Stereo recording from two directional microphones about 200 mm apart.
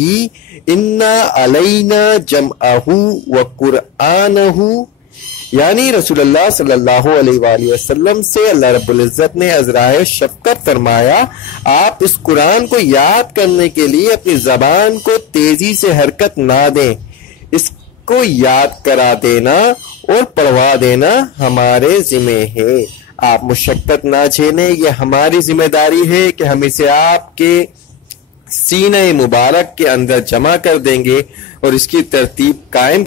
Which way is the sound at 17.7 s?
45° left (ahead or behind).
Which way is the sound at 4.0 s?
45° left (ahead or behind).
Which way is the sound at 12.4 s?
45° left (ahead or behind).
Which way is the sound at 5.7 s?
45° left (ahead or behind).